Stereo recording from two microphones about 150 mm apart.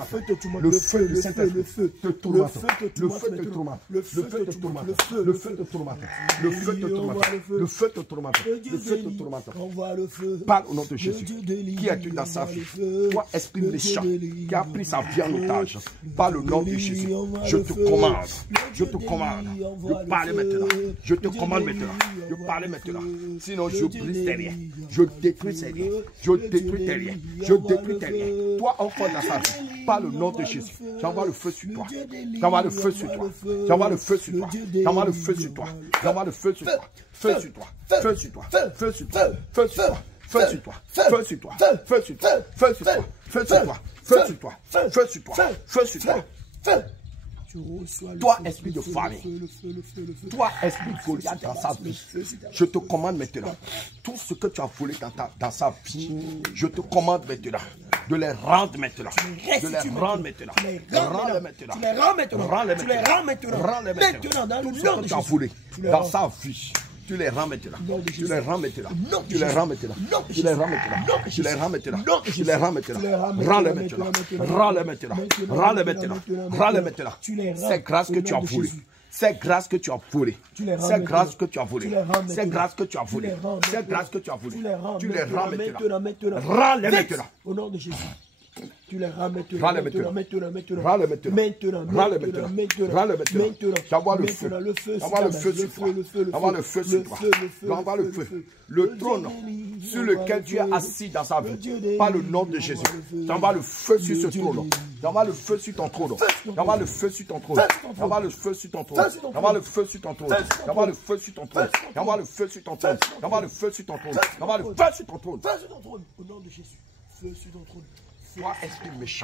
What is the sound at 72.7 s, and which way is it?
Speech, centre (ahead or behind).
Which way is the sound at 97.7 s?
20° left (ahead or behind).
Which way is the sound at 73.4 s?
15° left (ahead or behind).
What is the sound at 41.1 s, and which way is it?
Speech, 15° left (ahead or behind).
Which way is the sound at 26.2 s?
10° left (ahead or behind).